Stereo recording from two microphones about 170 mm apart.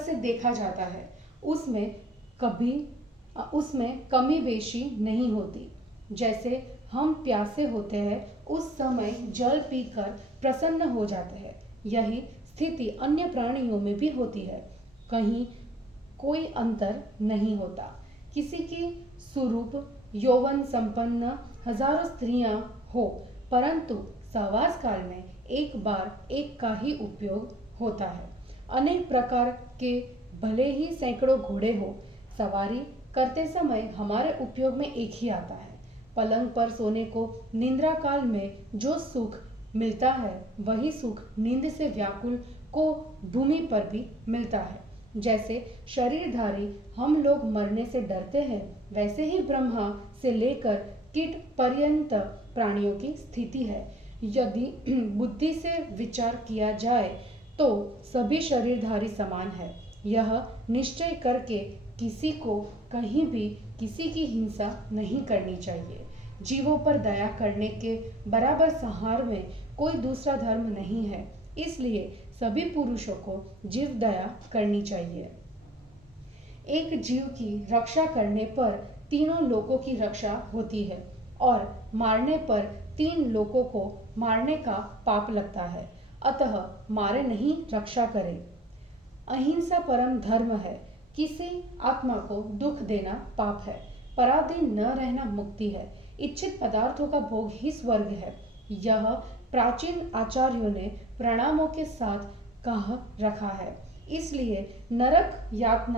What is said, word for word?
से देखा जाता है उसमें कभी उसमें कमी बेशी नहीं होती। जैसे हम प्यासे होते हैं, उस समय जल पीकर प्रसन्न हो जाते हैं, यही स्थिति अन्य प्राणियों में भी होती है। कहीं कोई अंतर नहीं होता। किसी की सुरूप यौवन संपन्न हजारों स्त्रियां हो, परंतु सहवास काल में एक बार एक का ही उपयोग होता है। अनेक प्रकार के भले ही सैकड़ों घोड़े हो, सवारी करते समय हमारे उपयोग में एक ही आता है। पलंग पर सोने को निद्रा काल में जो सुख मिलता है, वही सुख नींद से व्याकुल को भूमि पर भी मिलता है। जैसे शरीरधारी हम लोग मरने से डरते हैं, वैसे ही ब्रह्मा से लेकर कीट पर्यंत प्राणियों की स्थिति है। यदि बुद्धि से विचार किया जाए तो सभी शरीरधारी समान है। यह निश्चय करके किसी को कहीं भी किसी की हिंसा नहीं करनी चाहिए। जीवों पर दया करने के बराबर संहार में कोई दूसरा धर्म नहीं है, इसलिए सभी पुरुषों को जीव दया करनी चाहिए। एक जीव की रक्षा करने पर तीनों लोकों की रक्षा होती है और मारने पर तीन लोकों को मारने का पाप लगता है। अतः मारे नहीं, रक्षा करें। अहिंसा परम धर्म है। किसी आत्मा को दुख देना पाप है। पराधीन न रहना मुक्ति है। इच्छित पदार्थों का भोग ही स्वर्ग है। यह प्राचीन आचार्यों ने प्रणामों के साथ कह रखा है। इसलिए नरक यातना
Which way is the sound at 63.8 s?
30° right (ahead or behind).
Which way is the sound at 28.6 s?
30° right (ahead or behind).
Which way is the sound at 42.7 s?
35° right (ahead or behind).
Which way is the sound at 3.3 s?
30° right (ahead or behind).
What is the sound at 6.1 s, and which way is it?
A woman's voice, 40° right (ahead or behind).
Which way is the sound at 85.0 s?
35° right (ahead or behind).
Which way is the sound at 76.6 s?
45° right (ahead or behind).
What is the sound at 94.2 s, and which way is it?
A woman's voice, 40° right (ahead or behind).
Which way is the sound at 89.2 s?
40° right (ahead or behind).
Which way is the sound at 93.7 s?
25° right (ahead or behind).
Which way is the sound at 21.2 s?
35° right (ahead or behind).